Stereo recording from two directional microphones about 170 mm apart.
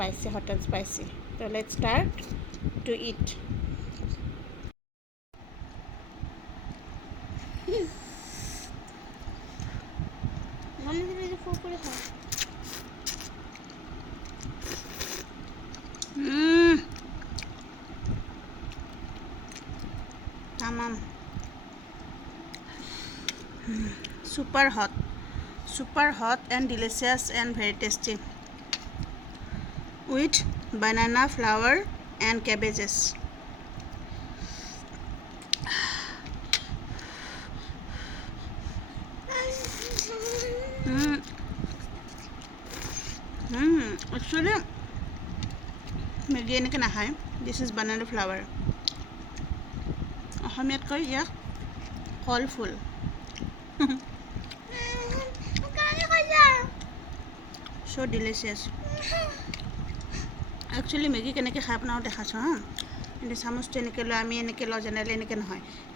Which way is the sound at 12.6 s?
10° right (ahead or behind).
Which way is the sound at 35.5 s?
10° right (ahead or behind).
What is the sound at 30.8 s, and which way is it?
A woman's voice, 10° right (ahead or behind).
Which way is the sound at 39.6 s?
10° right (ahead or behind).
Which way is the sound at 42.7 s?
10° right (ahead or behind).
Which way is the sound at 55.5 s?
5° right (ahead or behind).